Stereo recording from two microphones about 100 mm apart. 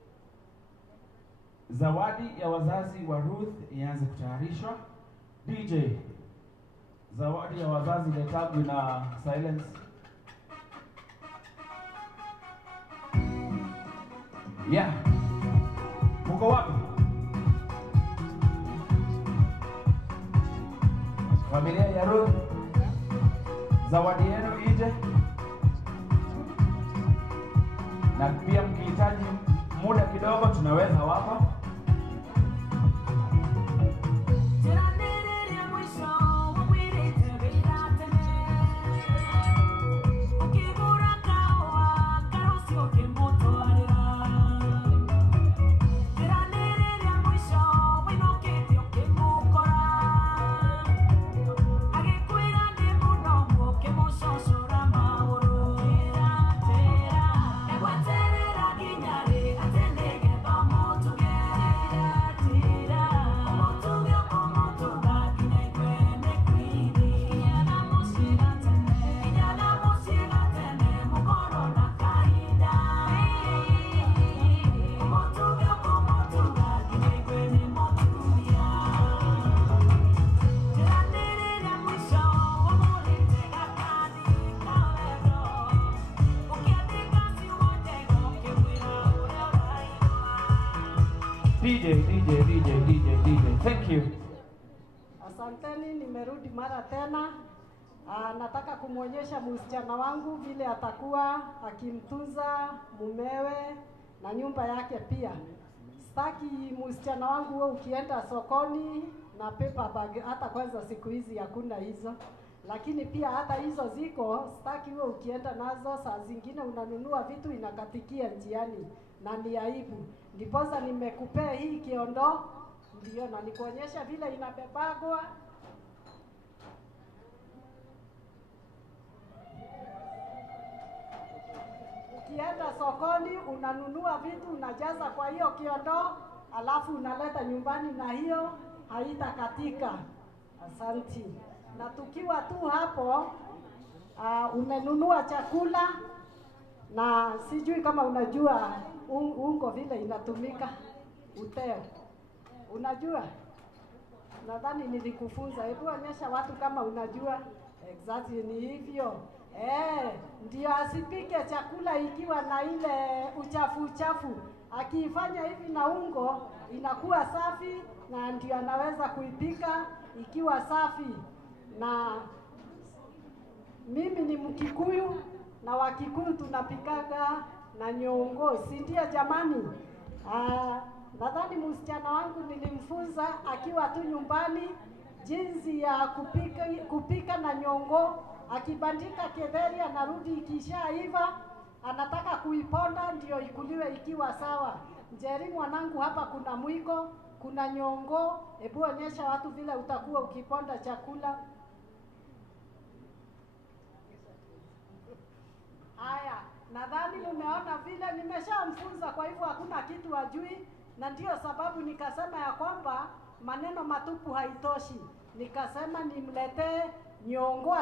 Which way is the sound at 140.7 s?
25° left (ahead or behind).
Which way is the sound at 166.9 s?
30° left (ahead or behind).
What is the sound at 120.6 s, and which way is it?
A woman's voice, 25° left (ahead or behind).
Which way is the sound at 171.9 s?
35° left (ahead or behind).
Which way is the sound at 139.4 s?
45° left (ahead or behind).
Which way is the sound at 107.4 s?
30° left (ahead or behind).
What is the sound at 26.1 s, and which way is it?
Music, 30° left (ahead or behind).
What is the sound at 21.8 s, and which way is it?
Music, 30° left (ahead or behind).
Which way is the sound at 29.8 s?
25° left (ahead or behind).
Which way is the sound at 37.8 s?
35° left (ahead or behind).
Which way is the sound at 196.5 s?
30° left (ahead or behind).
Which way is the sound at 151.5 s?
30° left (ahead or behind).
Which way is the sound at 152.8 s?
35° left (ahead or behind).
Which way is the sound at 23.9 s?
30° left (ahead or behind).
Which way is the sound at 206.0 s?
35° left (ahead or behind).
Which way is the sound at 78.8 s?
35° left (ahead or behind).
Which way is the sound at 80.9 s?
35° left (ahead or behind).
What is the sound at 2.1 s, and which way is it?
A man's voice, 30° left (ahead or behind).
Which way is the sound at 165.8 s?
40° left (ahead or behind).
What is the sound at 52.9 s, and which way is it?
Music, 30° left (ahead or behind).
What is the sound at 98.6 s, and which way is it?
Music, 30° left (ahead or behind).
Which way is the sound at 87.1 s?
25° left (ahead or behind).